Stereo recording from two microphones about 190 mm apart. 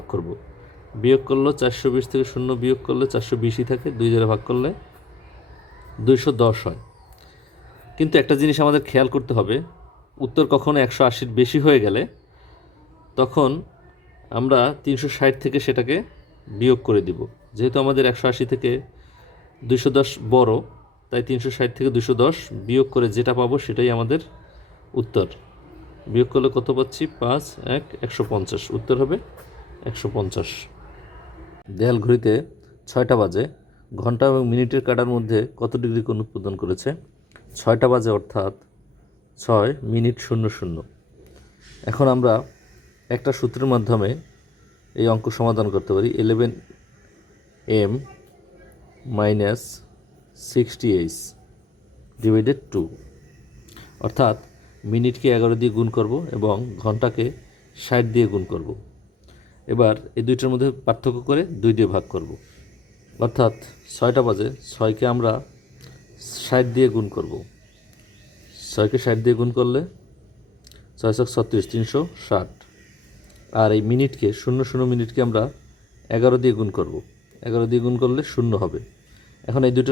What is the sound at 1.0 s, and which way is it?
Speech, 30° left (ahead or behind).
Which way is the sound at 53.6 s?
30° left (ahead or behind).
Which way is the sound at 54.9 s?
30° left (ahead or behind).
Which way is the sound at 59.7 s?
40° left (ahead or behind).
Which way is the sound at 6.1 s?
30° left (ahead or behind).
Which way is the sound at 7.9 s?
35° left (ahead or behind).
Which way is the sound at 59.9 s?
40° left (ahead or behind).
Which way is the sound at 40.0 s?
15° left (ahead or behind).